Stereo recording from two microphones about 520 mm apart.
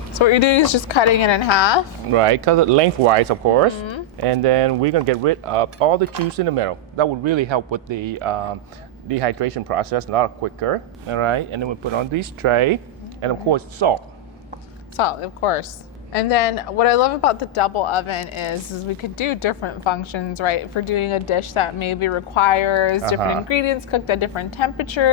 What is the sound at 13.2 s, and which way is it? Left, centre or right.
Speech, right.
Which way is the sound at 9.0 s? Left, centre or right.
Right.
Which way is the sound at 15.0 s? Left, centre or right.
Left.